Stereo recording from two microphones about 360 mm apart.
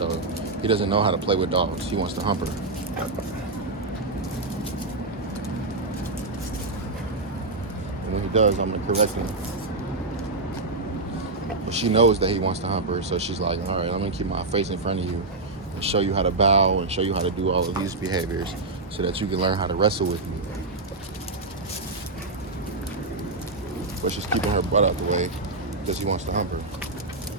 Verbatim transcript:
So he doesn't know how to play with dogs. He wants to hump her. And when he does, I'm gonna correct him. But she knows that he wants to hump her, so she's like, all right, I'm gonna keep my face in front of you and show you how to bow and show you how to do all of these behaviors so that you can learn how to wrestle with me. But she's keeping her butt out the way because he wants to hump her.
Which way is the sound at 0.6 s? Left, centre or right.
Centre.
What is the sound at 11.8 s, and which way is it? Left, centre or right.
Speech, centre.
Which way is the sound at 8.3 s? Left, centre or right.
Centre.